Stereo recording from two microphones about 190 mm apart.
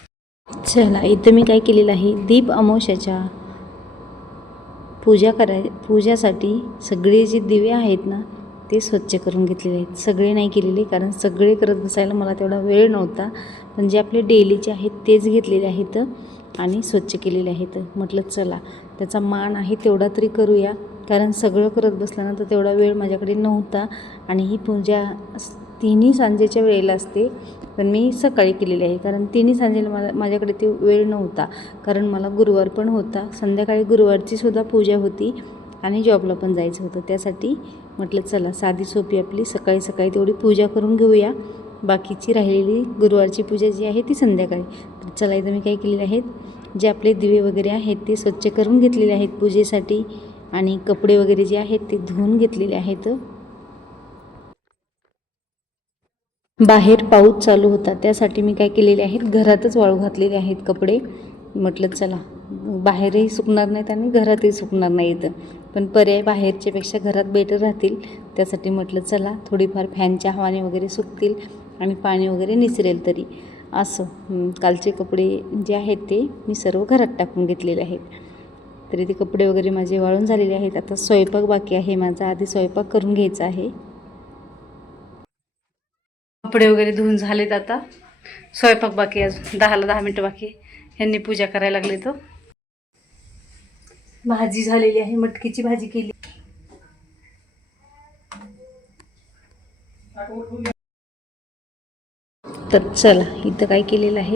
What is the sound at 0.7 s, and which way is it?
A woman's voice, 30° left (ahead or behind).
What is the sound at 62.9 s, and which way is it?
A woman's voice, 30° left (ahead or behind).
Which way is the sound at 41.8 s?
30° left (ahead or behind).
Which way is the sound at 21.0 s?
30° left (ahead or behind).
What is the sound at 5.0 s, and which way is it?
A woman's voice, 30° left (ahead or behind).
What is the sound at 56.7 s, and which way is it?
A woman's voice, 30° left (ahead or behind).